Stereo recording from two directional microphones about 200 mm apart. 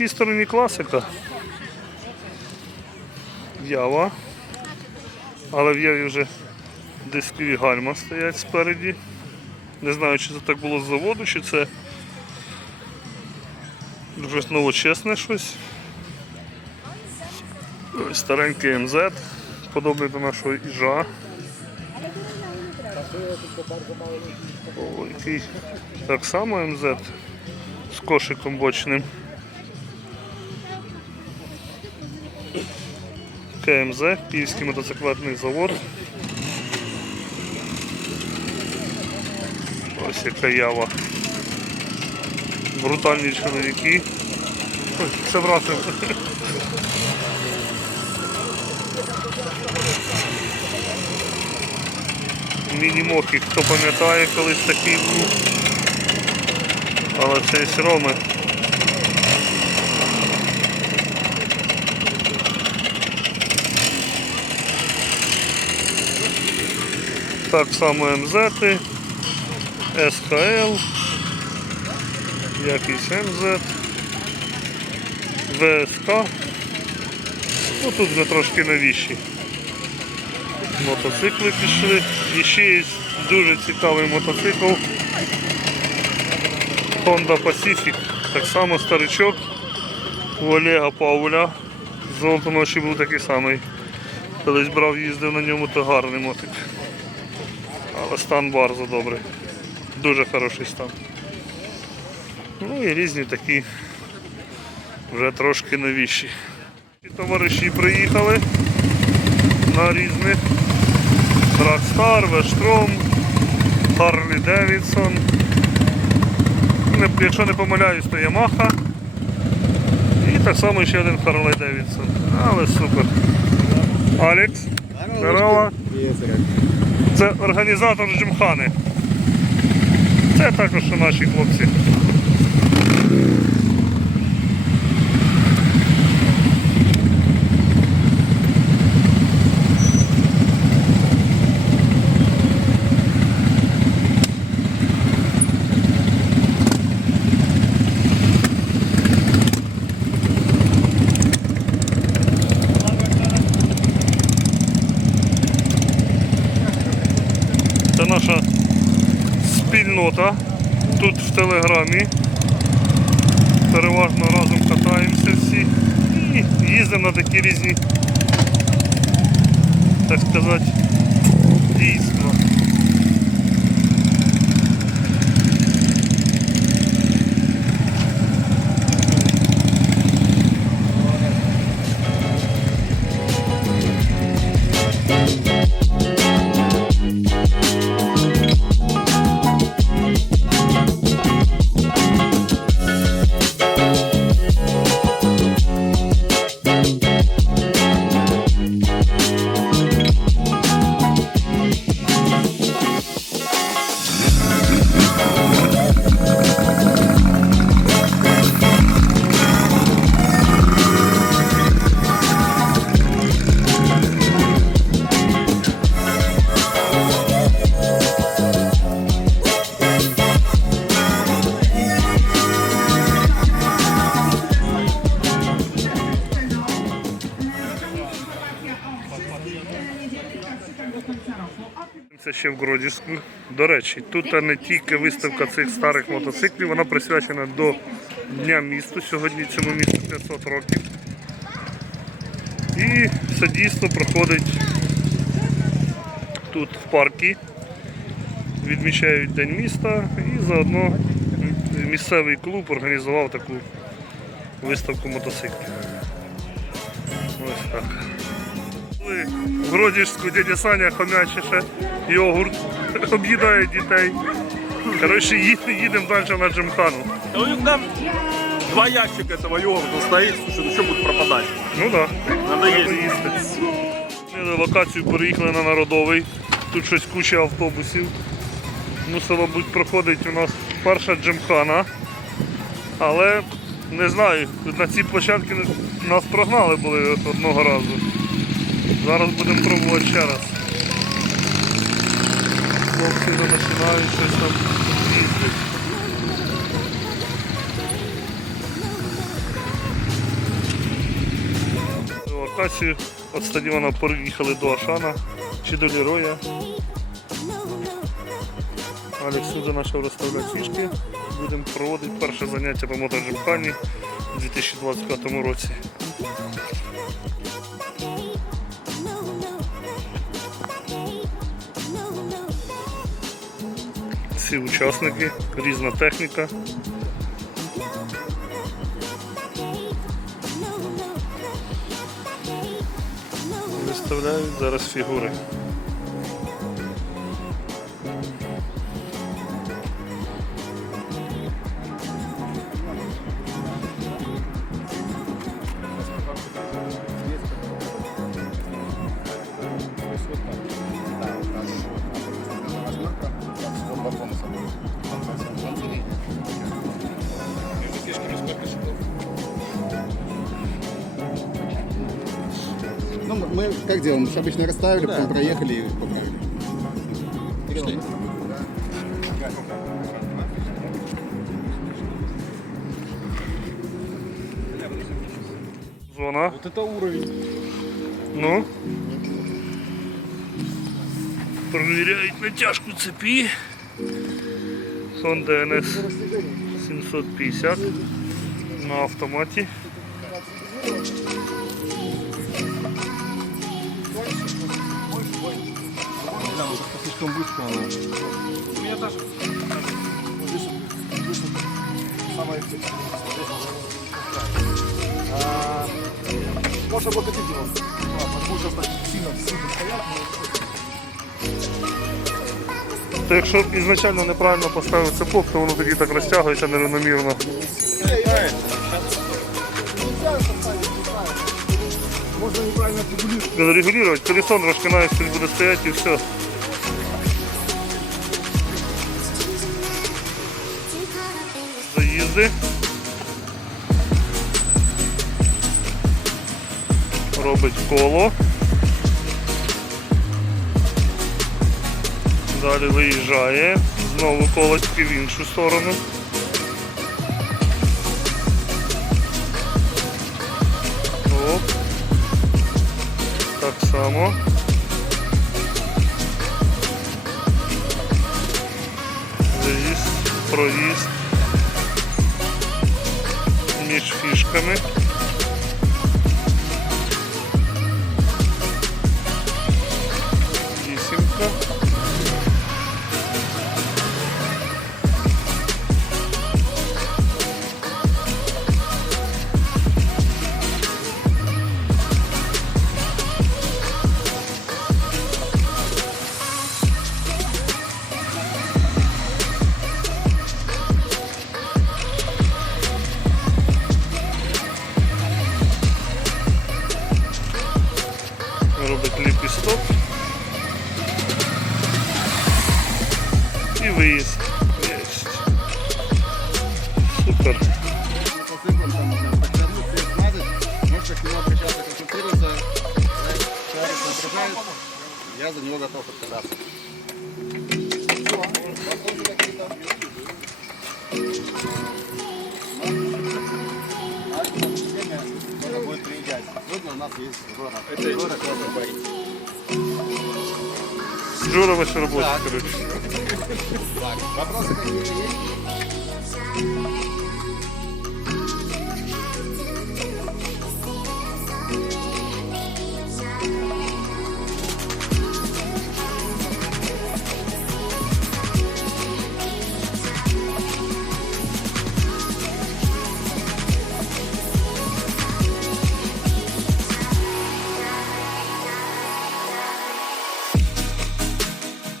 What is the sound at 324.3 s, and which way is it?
Speech, 10° right (ahead or behind).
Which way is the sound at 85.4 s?
45° right (ahead or behind).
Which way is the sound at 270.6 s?
Centre (ahead or behind).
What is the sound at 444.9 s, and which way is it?
Speech, centre (ahead or behind).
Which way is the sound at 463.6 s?
Centre (ahead or behind).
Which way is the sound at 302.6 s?
5° right (ahead or behind).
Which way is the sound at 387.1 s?
5° left (ahead or behind).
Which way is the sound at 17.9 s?
5° left (ahead or behind).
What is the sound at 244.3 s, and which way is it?
Speech, 10° right (ahead or behind).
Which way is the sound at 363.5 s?
40° left (ahead or behind).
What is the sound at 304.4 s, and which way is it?
Speech, centre (ahead or behind).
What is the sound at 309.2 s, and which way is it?
Speech, 25° left (ahead or behind).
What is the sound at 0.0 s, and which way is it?
Speech, centre (ahead or behind).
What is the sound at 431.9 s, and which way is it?
Music, centre (ahead or behind).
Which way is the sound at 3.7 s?
Centre (ahead or behind).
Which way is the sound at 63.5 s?
40° right (ahead or behind).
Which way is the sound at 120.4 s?
Centre (ahead or behind).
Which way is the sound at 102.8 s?
5° right (ahead or behind).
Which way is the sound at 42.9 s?
5° right (ahead or behind).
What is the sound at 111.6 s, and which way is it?
Speech, centre (ahead or behind).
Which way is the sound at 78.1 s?
15° right (ahead or behind).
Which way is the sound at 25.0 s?
5° right (ahead or behind).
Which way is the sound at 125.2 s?
15° left (ahead or behind).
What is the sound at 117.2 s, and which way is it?
Speech, centre (ahead or behind).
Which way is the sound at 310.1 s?
Centre (ahead or behind).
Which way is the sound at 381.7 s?
5° left (ahead or behind).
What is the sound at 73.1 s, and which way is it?
Speech, centre (ahead or behind).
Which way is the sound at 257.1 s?
Centre (ahead or behind).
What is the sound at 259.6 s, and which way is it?
Speech, centre (ahead or behind).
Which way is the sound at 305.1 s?
Centre (ahead or behind).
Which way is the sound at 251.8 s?
Centre (ahead or behind).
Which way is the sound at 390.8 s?
Centre (ahead or behind).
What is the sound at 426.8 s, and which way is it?
Music, centre (ahead or behind).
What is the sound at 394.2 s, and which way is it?
Music, centre (ahead or behind).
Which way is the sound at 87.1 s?
Centre (ahead or behind).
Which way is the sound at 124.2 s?
Centre (ahead or behind).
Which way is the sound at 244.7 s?
30° right (ahead or behind).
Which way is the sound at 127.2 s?
10° left (ahead or behind).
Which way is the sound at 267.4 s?
20° right (ahead or behind).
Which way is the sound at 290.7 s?
40° right (ahead or behind).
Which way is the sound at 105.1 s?
Centre (ahead or behind).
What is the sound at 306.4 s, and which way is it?
Music, centre (ahead or behind).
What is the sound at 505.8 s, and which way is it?
Music, centre (ahead or behind).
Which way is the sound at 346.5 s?
Centre (ahead or behind).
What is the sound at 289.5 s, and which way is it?
Speech, 50° right (ahead or behind).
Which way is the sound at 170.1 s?
5° left (ahead or behind).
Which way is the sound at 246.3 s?
5° right (ahead or behind).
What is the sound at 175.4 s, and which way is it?
Vehicle, 55° right (ahead or behind).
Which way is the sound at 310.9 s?
Centre (ahead or behind).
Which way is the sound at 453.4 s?
Centre (ahead or behind).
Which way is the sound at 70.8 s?
35° right (ahead or behind).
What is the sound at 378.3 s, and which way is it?
Speech, centre (ahead or behind).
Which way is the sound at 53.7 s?
5° right (ahead or behind).